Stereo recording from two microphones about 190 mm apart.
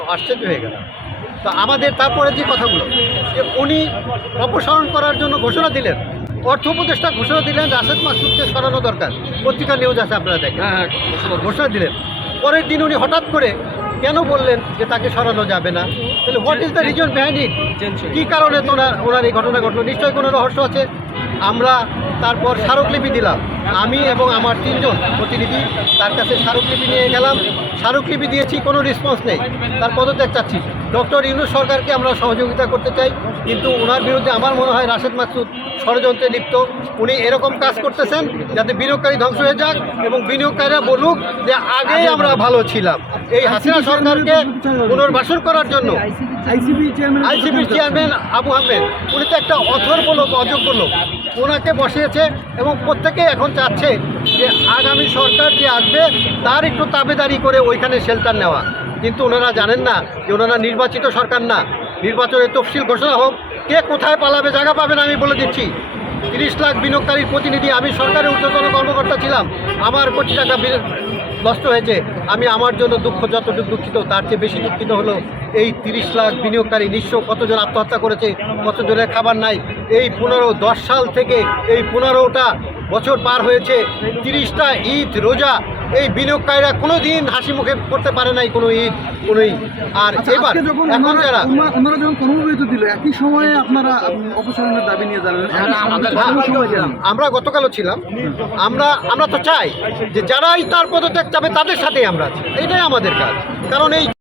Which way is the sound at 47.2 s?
Centre (ahead or behind).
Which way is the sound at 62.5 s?
5° right (ahead or behind).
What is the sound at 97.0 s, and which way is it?
A man's voice, centre (ahead or behind).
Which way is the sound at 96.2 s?
15° left (ahead or behind).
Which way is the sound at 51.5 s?
Centre (ahead or behind).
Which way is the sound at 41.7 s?
Centre (ahead or behind).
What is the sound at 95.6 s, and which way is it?
A man's voice, 20° right (ahead or behind).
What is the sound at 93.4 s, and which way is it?
A man's voice, 50° right (ahead or behind).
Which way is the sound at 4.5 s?
Centre (ahead or behind).